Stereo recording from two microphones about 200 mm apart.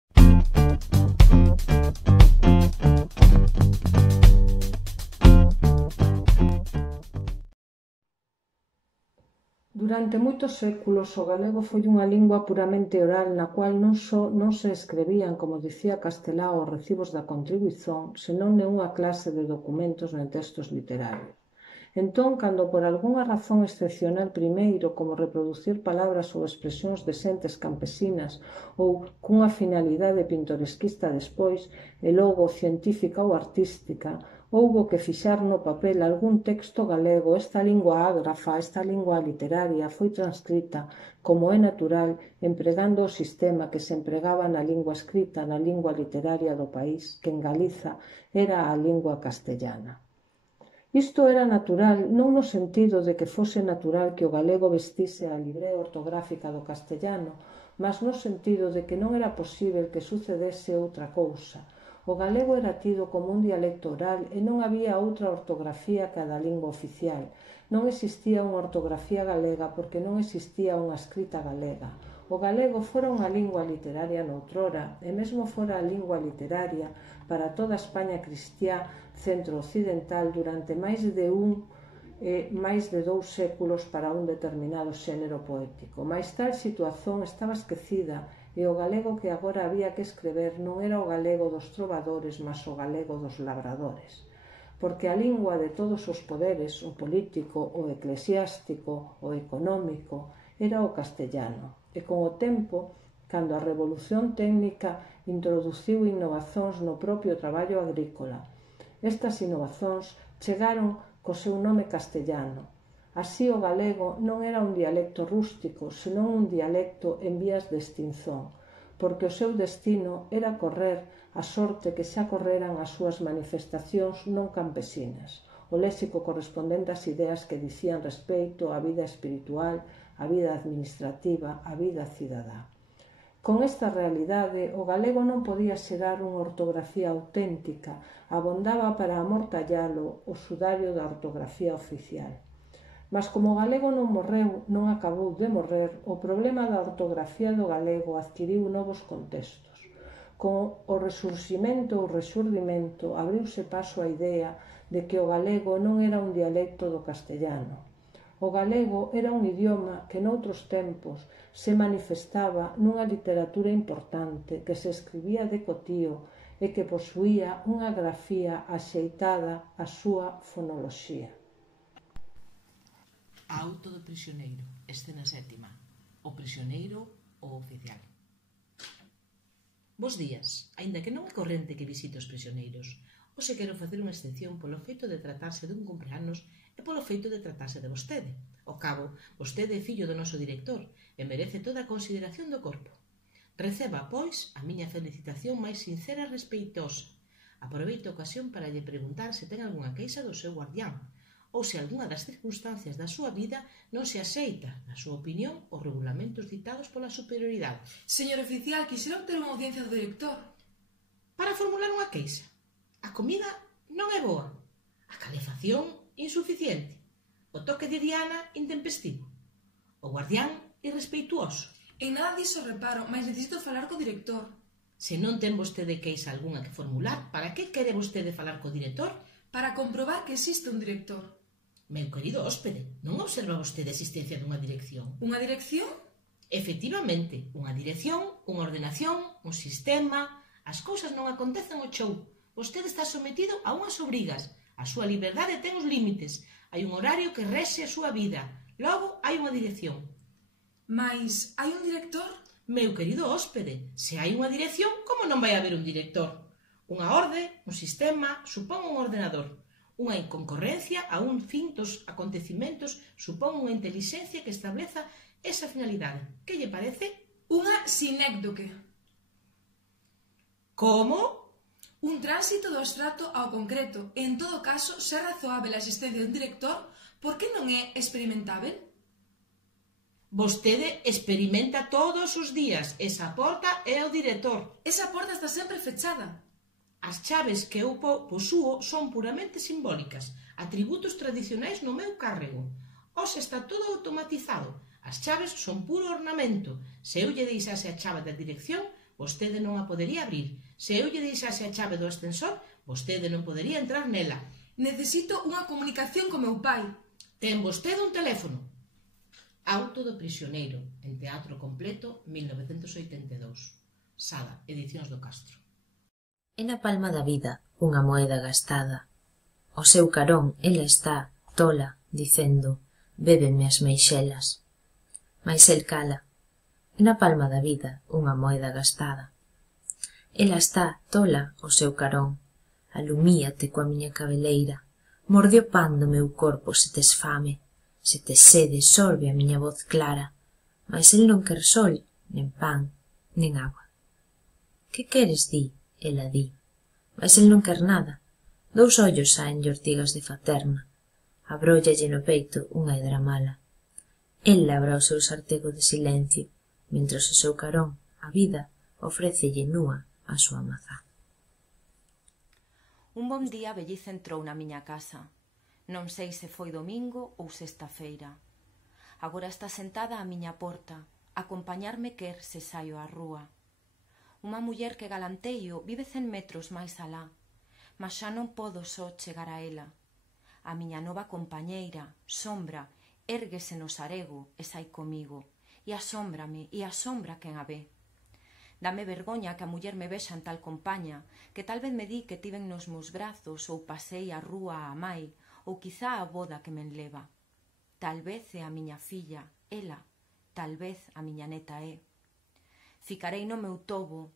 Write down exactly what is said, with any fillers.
Durante moitos séculos o galego foi unha lingua puramente oral na cual non só non se escrebían, como dicía Castelao, os recibos da contribución, senón nunha clase de documentos nen textos literarios. Entón, cando por algunha razón excepcional primeiro, como reproducir palabras ou expresións decentes campesinas ou cunha finalidade pintoresquista despois, e logo científica ou artística, houbo que fixar no papel algún texto galego, esta lingua ágrafa, esta lingua literaria, foi transcrita, como é natural, empregando o sistema que se empregaba na lingua escrita, na lingua literaria do país, que en Galiza era a lingua castellana. Isto era natural non no sentido de que fose natural que o galego vestise a librea ortográfica do castellano, mas no sentido de que non era posível que sucedese outra cousa. O galego era tido como un dialecto oral e non había outra ortografía que a da lingua oficial. Non existía unha ortografía galega porque non existía unha escrita galega. O galego fora unha lingua literaria noutrora e mesmo fora a lingua literaria para toda a España cristiá centro-occidental durante máis de un e máis de dous séculos para un determinado xénero poético. Mais tal situación estaba esquecida e o galego que agora había que escrever non era o galego dos trovadores, mas o galego dos labradores. Porque a lingua de todos os poderes, o político, o eclesiástico, o económico, era o castellano. E con o tempo, cando a revolución técnica introduciu innovacións no propio traballo agrícola, estas innovacións chegaron co seu nome castellano. Así o galego non era un dialecto rústico, senón un dialecto en vías de extinción, porque o seu destino era correr a sorte que xa correran as súas manifestacións non campesinas, o léxico correspondente ás ideas que dicían respeito á vida espiritual, á vida administrativa, á vida cidadá. Con esta realidade, o galego non podía xerar unha ortografía auténtica, abondaba para amortallalo o sudario da ortografía oficial. Mas como o galego non morreu, non acabou de morrer, o problema da ortografía do galego adquiriu novos contextos. Con o resurximento ou rexurdimento abriuse paso a idea de que o galego non era un dialecto do castellano. O galego era un idioma que noutros tempos se manifestaba nunha literatura importante que se escribía de cotío e que posuía unha grafía axeitada á súa fonoloxía. Auto do prisioneiro, escena sétima. O prisioneiro ou oficial. Bos días, aínda que non é corrente que visite os prisioneiros, hoxe quero facer unha excepción polo feito de tratarse dun cumpleanos e polo feito de tratarse de vostede. Ao cabo, vostede é fillo do noso director e merece toda a consideración do corpo. Receba, pois, a miña felicitación máis sincera e respeitosa. Aproveito a ocasión para lle preguntar se ten algunha queixa do seu guardián, ou se algunha das circunstancias da súa vida non se axeita, na súa opinión, os regulamentos dictados pola superioridade. Señor oficial, quixera obter unha audiencia do director. Para formular unha queixa: a comida non é boa, a calefacción insuficiente, o toque de Diana intempestivo, o guardián irrespeituoso. En nada diso reparo, mas necesito falar co director. Se non ten vostede queixa algunha que formular, para que quere vostede falar co director? Para comprobar que existe un director. Meu querido hóspede, non observa vostede a existencia dunha dirección? Unha dirección? Efectivamente, unha dirección, unha ordenación, un sistema. As cousas non acontecen ao chou. Vostede está sometido a unhas obrigas. A súa liberdade ten os límites. Hai un horario que rexe a súa vida. Logo, hai unha dirección. Mais, hai un director? Meu querido hóspede, se hai unha dirección, como non vai haber un director? Unha orde, un sistema, supón un ordenador. Unha inconcorrencia a un fin dos acontecimentos supón unha intelixencia que estableza esa finalidade. Que lle parece? Unha sinécdoque. Como? Un tránsito do abstracto ao concreto. En todo caso, se é razoável a existencia dun director, por que non é experimentável? Vostede experimenta todos os días. Esa porta é o director. Esa porta está sempre fechada. As chaves que eu posúo son puramente simbólicas, atributos tradicionais no meu cárrego. Hoxe está todo automatizado. As chaves son puro ornamento. Se eu lle deixase a chave da dirección, vostede non a podería abrir. Se eu lle deixase a chave do ascensor, vostede non podería entrar nela. Necesito unha comunicación co meu pai. Ten vostede un teléfono. Auto do prisioneiro, en Teatro Completo, mil novecentos oitenta e dous. Sada, Edicións do Castro. É na palma da vida unha moeda gastada. O seu carón ela está, tola, dicendo: bébeme as meixelas. Mais el cala. É na palma da vida unha moeda gastada. Ela está, tola, o seu carón. Alumíate coa miña cabeleira. Morde o pan do meu corpo se tes fame. Se tes sede, sorbe a miña voz clara. Mas el non quer sol, nen pan, nen agua. Que queres, di? Ela di. Mas el non quer nada. Dous ollos saen ortigas de faterna. Abróllalle no peito unha hedra mala. El labra o seu sartego de silencio, mentras o seu carón, a vida, ofrécelle nua a súa mazá. Un bon día a velliza entrou na miña casa. Non sei se foi domingo ou sexta-feira. Agora está sentada á miña porta, a acompañarme quer se saio á rúa. Unha muller que galanteio vive cen metros máis alá, mas xa non podo só chegar a ela. A miña nova compañeira, Sombra, érguese no sarego e sai comigo, e asómbrame, e asombra quen a ve. Dame vergoña que a muller me vexa en tal compaña, que tal vez me di que tiven nos meus brazos ou pasei a rúa a mai, ou quizá a boda que me enleva. Tal vez é a miña filla, ela, tal vez a miña neta é. Ficarei no meu tobo,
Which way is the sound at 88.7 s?
25° left (ahead or behind).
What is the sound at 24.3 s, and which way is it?
Speech, 25° left (ahead or behind).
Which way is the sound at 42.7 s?
25° left (ahead or behind).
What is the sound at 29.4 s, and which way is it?
Speech, 25° left (ahead or behind).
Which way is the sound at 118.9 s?
20° left (ahead or behind).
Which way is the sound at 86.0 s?
25° left (ahead or behind).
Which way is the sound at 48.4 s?
25° left (ahead or behind).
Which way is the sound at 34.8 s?
25° left (ahead or behind).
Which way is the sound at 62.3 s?
20° left (ahead or behind).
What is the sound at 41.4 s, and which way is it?
Speech, 25° left (ahead or behind).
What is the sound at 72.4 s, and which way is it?
Speech, 25° left (ahead or behind).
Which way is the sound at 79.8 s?
25° left (ahead or behind).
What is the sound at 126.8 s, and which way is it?
Speech, 25° left (ahead or behind).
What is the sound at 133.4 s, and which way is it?
Speech, 20° left (ahead or behind).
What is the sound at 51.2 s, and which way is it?
Speech, 20° left (ahead or behind).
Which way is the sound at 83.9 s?
25° left (ahead or behind).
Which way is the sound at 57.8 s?
20° left (ahead or behind).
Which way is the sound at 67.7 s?
25° left (ahead or behind).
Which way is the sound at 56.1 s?
25° left (ahead or behind).